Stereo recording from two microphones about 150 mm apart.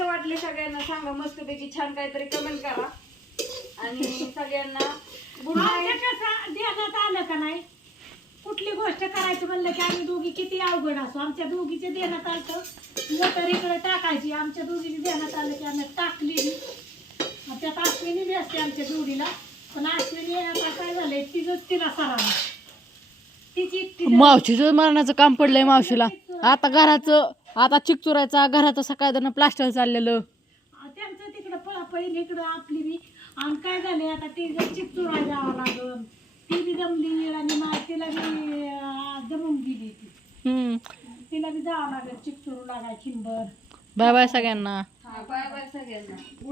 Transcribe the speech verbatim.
वाटले सगळ्यांना सांगा, मस्तपैकी छान काहीतरी कमेंट करा आणि सगळ्यांना गुड नाईट. कसं ध्यानात आलं का नाही, कुठली गोष्ट करायची म्हणलं की आम्ही दोघी किती अवघड असो, आमच्या दोघीचे ध्यानात आलं मोटर इकडे टाकायची, आमच्या दोघीचे ध्यानात आलं की आम्ही टाकली. त्यात अश्विनी बी असते आमच्या जोडीला, पण अश्विनी आता काय झालंय तिचंच तिला सरावा, तिची मावशीचं मरणाचं काम पडलंय मावशीला. आता घराचं आता चिकचुरायचा, घराचं सकाळ प्लास्टर चाललेलं त्यांचं तिकडं पळापळी, इकडं आपली बी. आणि काय झालंय आता ती चिकचुराय जावं लागल, ती बी जमली आणि तिला बी जमून गेली, ती तिला बी जावं लागेल चिकचुरू लागाय चिंबर. बाय बाय सगळ्यांना. बाय बाय सगळ्यांना.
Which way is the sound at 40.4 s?
Centre (ahead or behind).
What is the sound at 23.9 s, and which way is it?
Speech, centre (ahead or behind).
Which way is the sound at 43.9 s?
5° right (ahead or behind).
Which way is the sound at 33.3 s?
10° left (ahead or behind).